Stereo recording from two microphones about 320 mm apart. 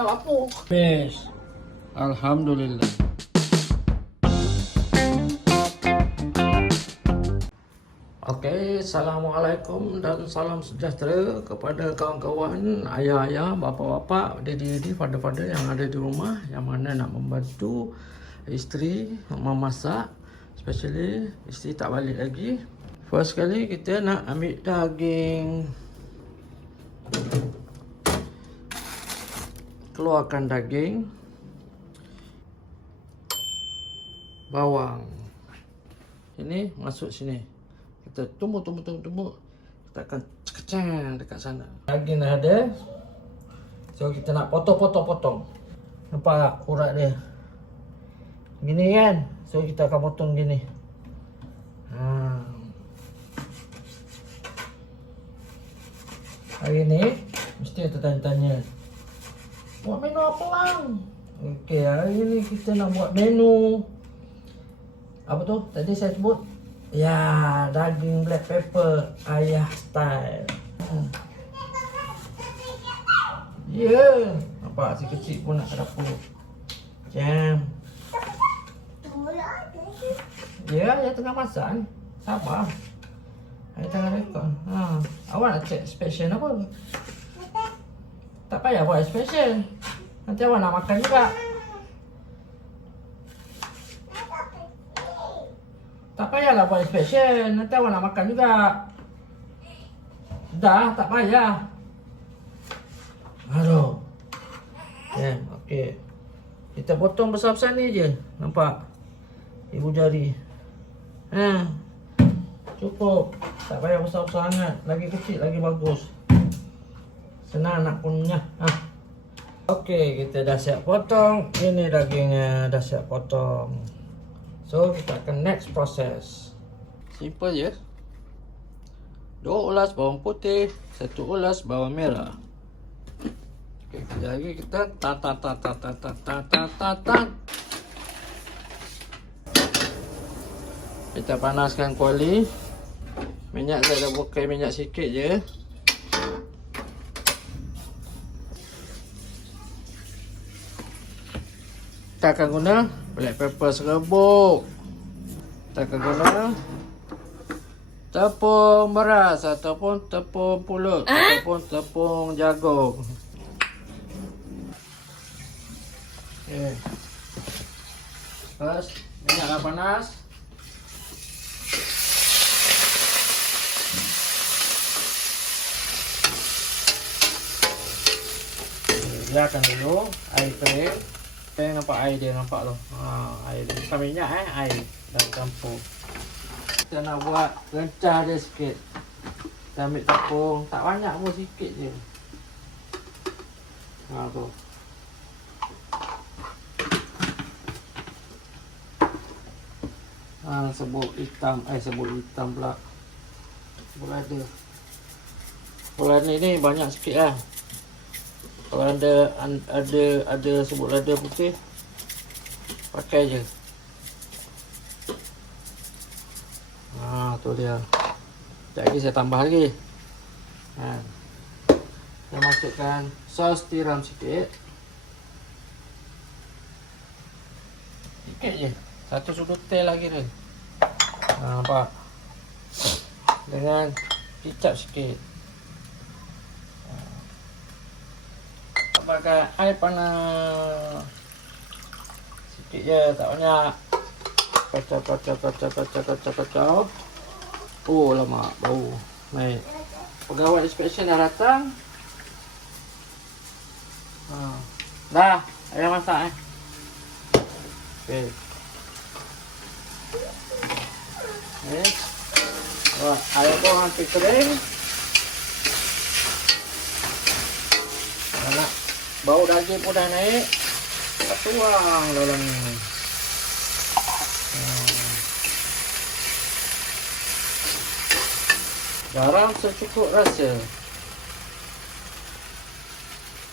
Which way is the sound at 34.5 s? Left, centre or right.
Centre.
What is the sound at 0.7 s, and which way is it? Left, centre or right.
Speech, centre.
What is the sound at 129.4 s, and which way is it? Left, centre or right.
Speech, centre.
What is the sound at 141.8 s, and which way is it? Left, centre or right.
Speech, centre.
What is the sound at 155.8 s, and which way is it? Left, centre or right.
Speech, centre.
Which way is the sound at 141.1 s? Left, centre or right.
Centre.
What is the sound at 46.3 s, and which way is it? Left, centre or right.
Speech, centre.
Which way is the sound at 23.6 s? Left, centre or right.
Centre.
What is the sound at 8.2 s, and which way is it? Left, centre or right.
Speech, centre.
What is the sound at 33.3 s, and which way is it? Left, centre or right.
Bicycle bell, centre.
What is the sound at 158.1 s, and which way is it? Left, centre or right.
Speech, centre.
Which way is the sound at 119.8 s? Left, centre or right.
Centre.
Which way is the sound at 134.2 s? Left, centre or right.
Centre.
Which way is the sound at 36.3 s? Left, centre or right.
Centre.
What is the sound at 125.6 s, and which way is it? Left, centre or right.
Speech, centre.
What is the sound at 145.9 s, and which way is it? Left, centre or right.
Tick-tock, centre.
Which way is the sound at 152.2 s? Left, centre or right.
Centre.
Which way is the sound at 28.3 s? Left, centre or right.
Centre.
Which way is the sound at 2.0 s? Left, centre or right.
Centre.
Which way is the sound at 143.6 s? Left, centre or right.
Centre.